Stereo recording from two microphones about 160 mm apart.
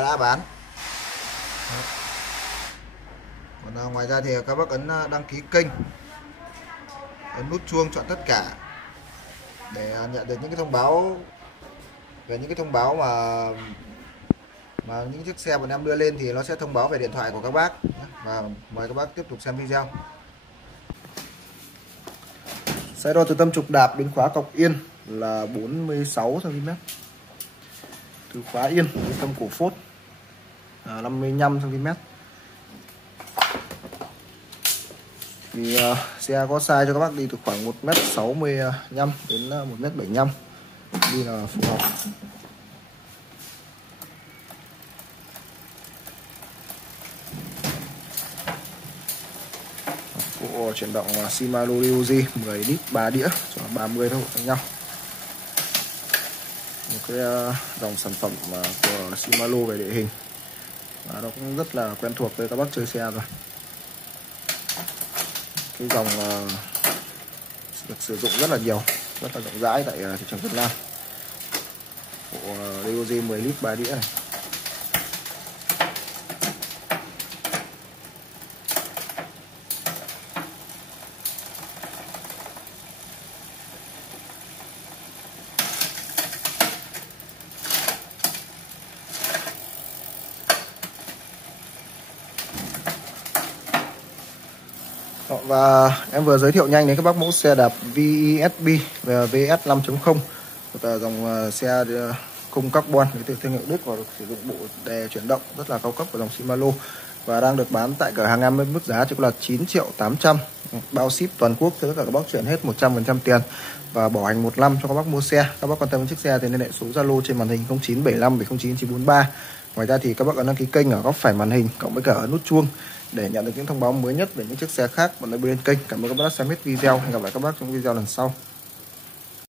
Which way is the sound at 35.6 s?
5° left (ahead or behind).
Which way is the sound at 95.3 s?
Centre (ahead or behind).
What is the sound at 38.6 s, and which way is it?
Speech, 25° right (ahead or behind).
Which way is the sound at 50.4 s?
5° right (ahead or behind).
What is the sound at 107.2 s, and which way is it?
Speech, 10° right (ahead or behind).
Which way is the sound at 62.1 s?
10° left (ahead or behind).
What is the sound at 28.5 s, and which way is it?
Speech, 10° right (ahead or behind).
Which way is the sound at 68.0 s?
Centre (ahead or behind).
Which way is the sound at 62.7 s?
5° right (ahead or behind).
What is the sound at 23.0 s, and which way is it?
Speech, 15° right (ahead or behind).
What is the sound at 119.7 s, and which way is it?
A man's voice, centre (ahead or behind).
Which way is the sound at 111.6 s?
20° left (ahead or behind).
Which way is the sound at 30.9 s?
5° right (ahead or behind).